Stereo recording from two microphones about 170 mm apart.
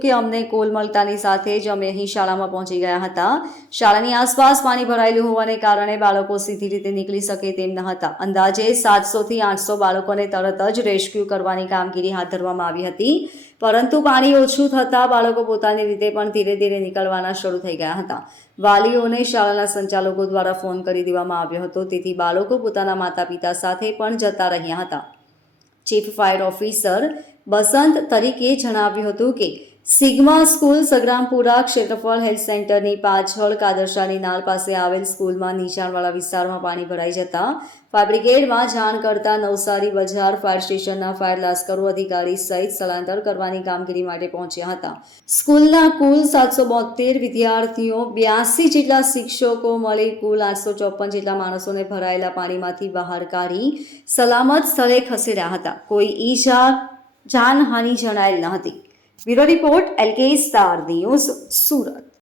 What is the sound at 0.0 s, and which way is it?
A woman's voice, 5° left (ahead or behind).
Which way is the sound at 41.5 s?
20° left (ahead or behind).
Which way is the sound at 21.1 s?
15° left (ahead or behind).